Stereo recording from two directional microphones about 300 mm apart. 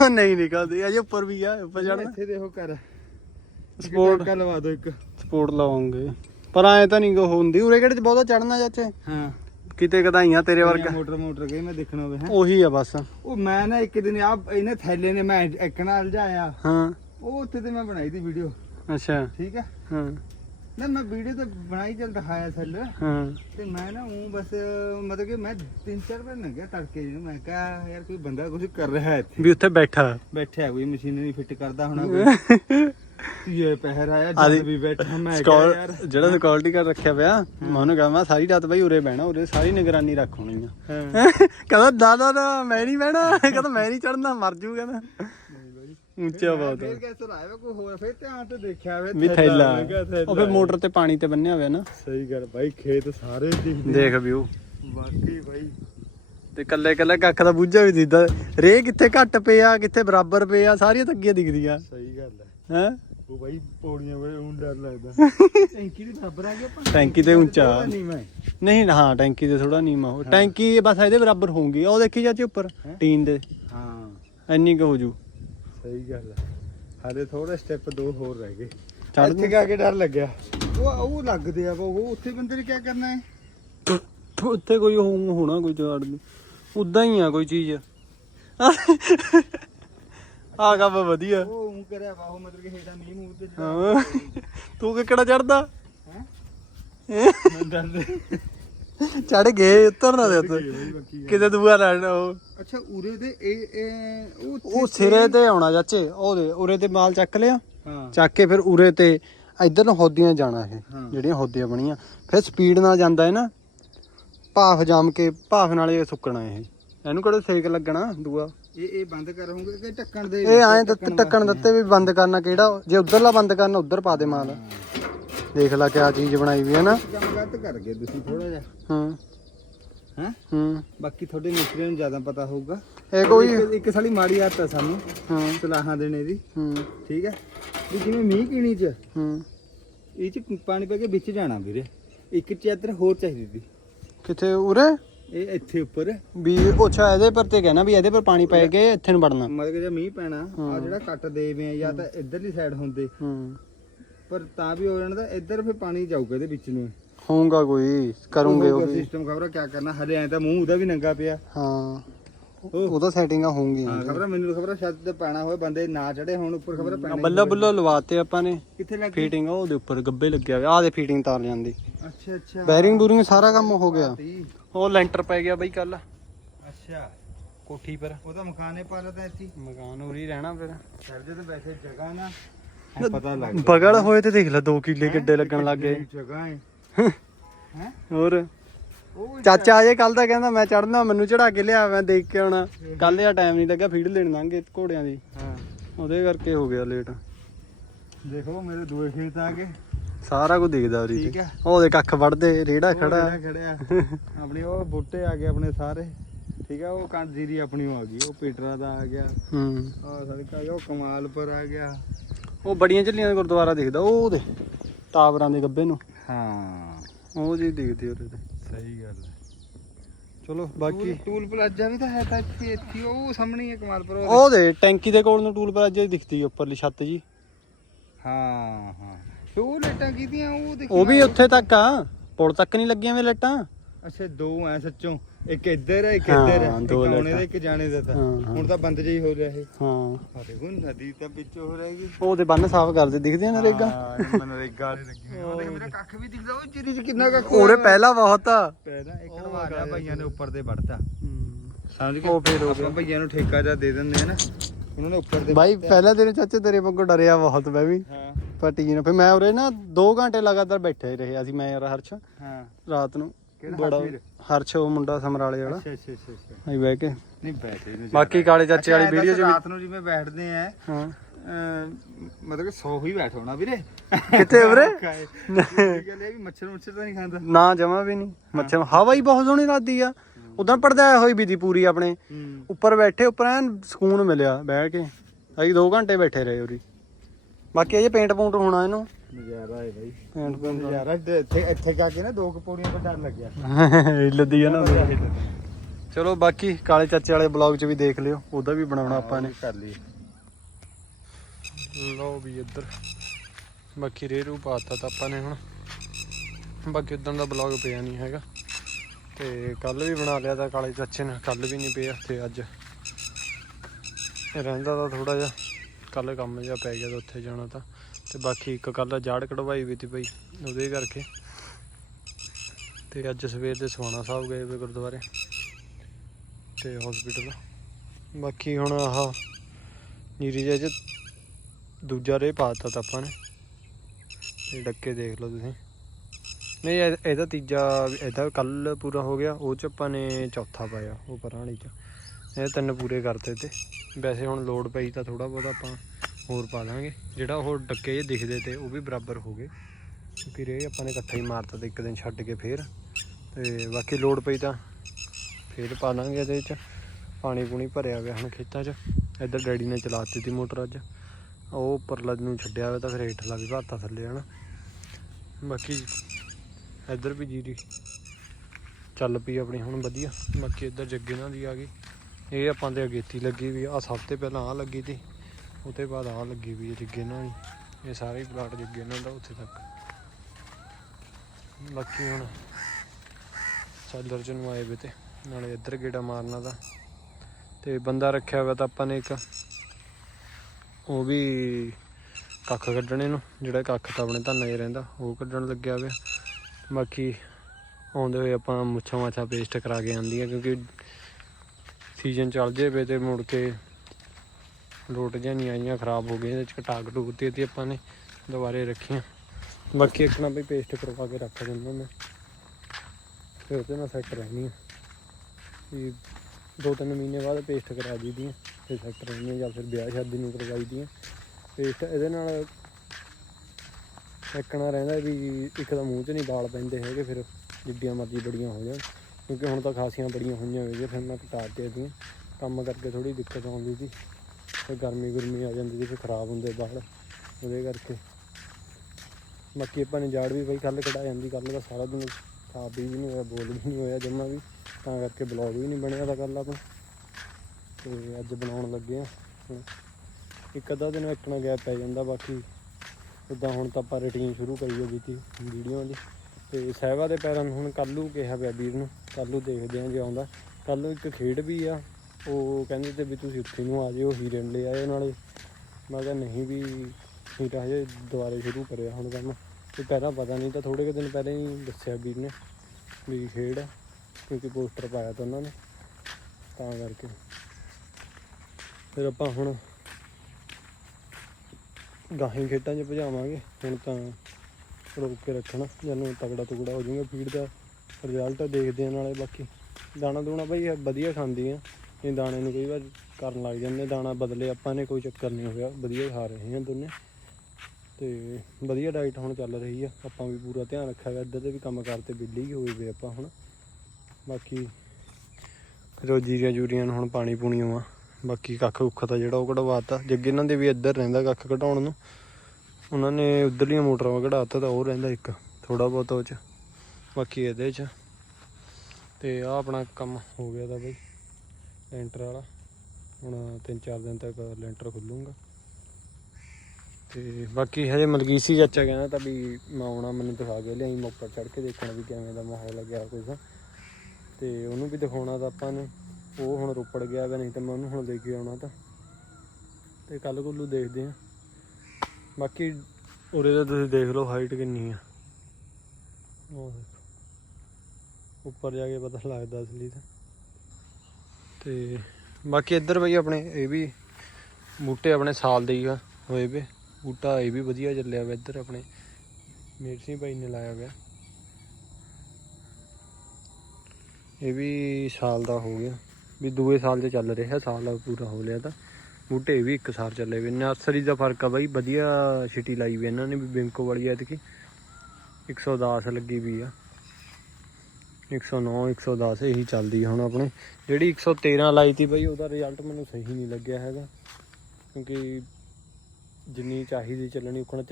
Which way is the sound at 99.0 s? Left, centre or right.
Centre.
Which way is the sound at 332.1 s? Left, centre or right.
Centre.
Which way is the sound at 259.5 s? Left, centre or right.
Centre.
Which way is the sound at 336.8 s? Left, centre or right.
Centre.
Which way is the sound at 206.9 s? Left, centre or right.
Left.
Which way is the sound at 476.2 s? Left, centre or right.
Centre.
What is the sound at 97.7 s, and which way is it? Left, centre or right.
Speech, left.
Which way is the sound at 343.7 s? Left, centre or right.
Left.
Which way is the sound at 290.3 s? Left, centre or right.
Centre.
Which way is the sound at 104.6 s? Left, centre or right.
Centre.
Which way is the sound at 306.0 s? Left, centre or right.
Left.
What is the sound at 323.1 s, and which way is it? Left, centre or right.
Speech, centre.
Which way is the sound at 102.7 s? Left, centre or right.
Left.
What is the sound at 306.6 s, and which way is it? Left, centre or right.
Speech, centre.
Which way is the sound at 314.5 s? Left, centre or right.
Centre.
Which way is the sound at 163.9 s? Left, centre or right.
Centre.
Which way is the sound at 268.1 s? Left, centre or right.
Centre.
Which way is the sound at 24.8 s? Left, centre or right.
Left.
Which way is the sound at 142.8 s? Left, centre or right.
Left.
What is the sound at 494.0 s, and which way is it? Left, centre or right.
Speech, centre.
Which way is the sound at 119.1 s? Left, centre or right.
Left.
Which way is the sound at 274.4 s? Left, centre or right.
Centre.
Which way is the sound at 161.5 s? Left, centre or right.
Centre.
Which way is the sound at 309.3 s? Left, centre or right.
Centre.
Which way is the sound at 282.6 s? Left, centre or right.
Centre.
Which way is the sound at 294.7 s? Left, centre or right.
Left.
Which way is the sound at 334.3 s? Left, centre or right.
Left.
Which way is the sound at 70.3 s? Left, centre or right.
Centre.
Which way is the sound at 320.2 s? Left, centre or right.
Left.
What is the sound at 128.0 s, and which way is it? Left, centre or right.
Speech, left.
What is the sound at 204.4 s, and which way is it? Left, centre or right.
Speech, left.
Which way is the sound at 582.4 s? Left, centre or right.
Centre.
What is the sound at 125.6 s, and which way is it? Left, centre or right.
Speech, centre.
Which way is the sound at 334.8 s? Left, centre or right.
Centre.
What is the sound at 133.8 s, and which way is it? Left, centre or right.
Speech, left.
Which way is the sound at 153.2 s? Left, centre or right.
Centre.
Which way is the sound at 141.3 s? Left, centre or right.
Left.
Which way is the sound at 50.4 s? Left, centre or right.
Centre.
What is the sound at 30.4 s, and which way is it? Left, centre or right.
Speech, left.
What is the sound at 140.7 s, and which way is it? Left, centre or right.
Speech, left.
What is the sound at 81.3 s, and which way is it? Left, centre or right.
Speech, right.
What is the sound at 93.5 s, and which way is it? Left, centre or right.
Speech, centre.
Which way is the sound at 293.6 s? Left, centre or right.
Centre.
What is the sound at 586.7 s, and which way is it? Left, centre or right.
Speech, centre.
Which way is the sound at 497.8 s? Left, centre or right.
Centre.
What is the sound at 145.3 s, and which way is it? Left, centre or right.
Speech, left.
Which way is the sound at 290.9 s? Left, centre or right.
Right.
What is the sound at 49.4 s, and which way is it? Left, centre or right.
Speech, left.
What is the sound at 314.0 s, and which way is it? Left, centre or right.
Fowl, left.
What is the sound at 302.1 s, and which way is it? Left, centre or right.
Speech, centre.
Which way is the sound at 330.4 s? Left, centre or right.
Centre.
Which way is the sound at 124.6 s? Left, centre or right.
Left.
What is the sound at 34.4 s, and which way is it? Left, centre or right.
Speech, centre.